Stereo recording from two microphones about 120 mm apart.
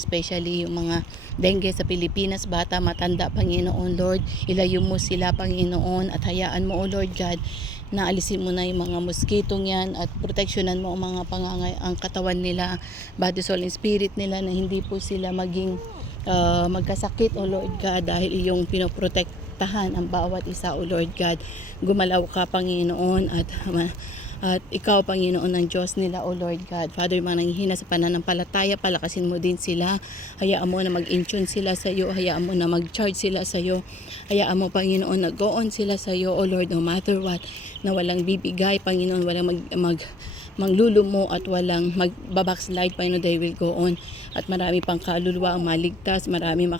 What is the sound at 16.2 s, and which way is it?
Speech, 55° left (ahead or behind).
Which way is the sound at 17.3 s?
50° left (ahead or behind).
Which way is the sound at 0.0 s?
35° left (ahead or behind).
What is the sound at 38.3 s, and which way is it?
A man's voice, 85° left.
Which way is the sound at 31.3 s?
70° left (ahead or behind).